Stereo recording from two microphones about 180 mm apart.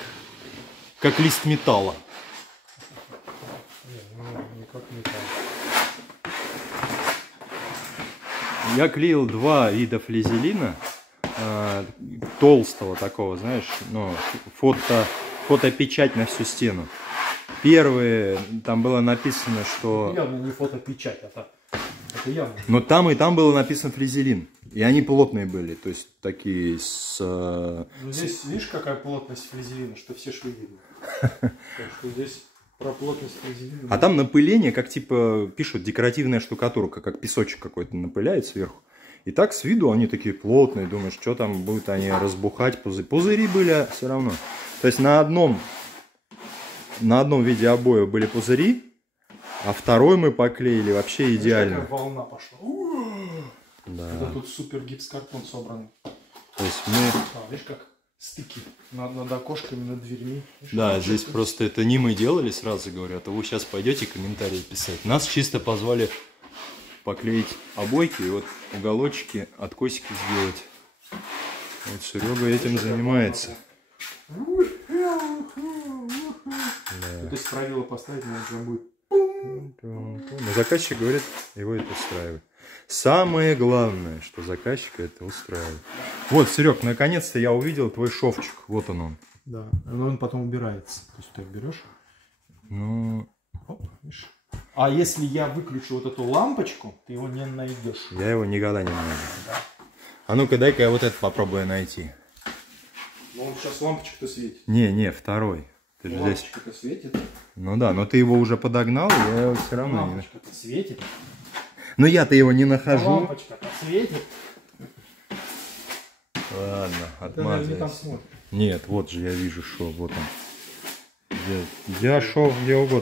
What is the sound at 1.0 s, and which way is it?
Speech, centre (ahead or behind).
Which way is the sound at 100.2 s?
25° right (ahead or behind).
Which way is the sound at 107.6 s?
15° right (ahead or behind).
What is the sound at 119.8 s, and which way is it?
Speech, 10° right (ahead or behind).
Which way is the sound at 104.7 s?
15° right (ahead or behind).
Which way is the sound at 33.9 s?
15° right (ahead or behind).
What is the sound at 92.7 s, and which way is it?
Speech, 5° right (ahead or behind).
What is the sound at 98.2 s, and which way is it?
Speech, 15° right (ahead or behind).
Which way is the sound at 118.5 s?
35° right (ahead or behind).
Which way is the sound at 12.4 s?
Centre (ahead or behind).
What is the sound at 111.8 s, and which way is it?
Speech, 15° right (ahead or behind).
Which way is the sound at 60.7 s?
5° left (ahead or behind).